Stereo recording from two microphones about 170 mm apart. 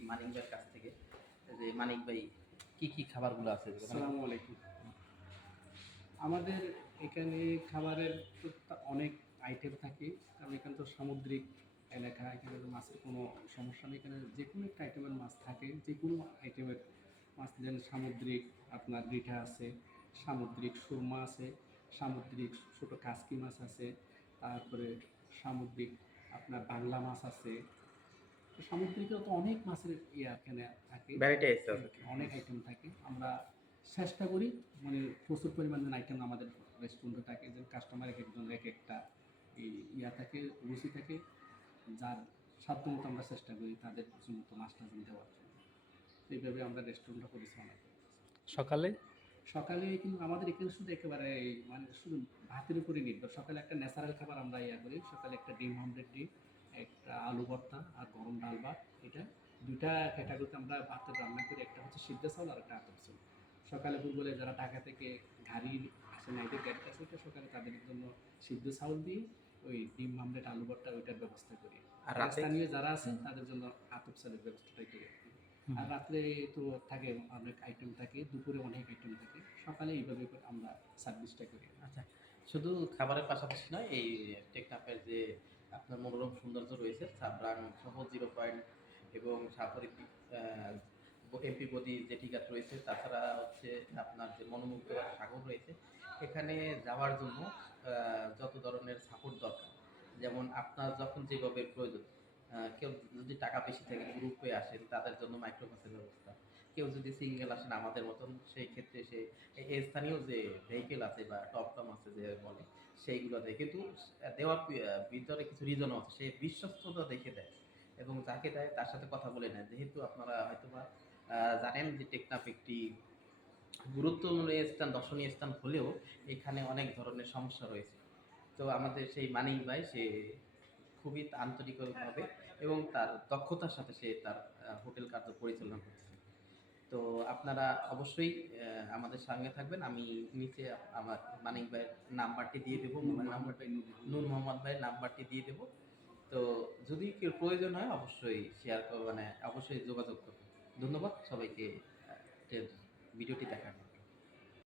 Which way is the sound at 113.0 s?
20° right (ahead or behind).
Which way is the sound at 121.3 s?
15° right (ahead or behind).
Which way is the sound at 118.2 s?
20° right (ahead or behind).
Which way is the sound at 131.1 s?
20° right (ahead or behind).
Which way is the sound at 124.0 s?
20° right (ahead or behind).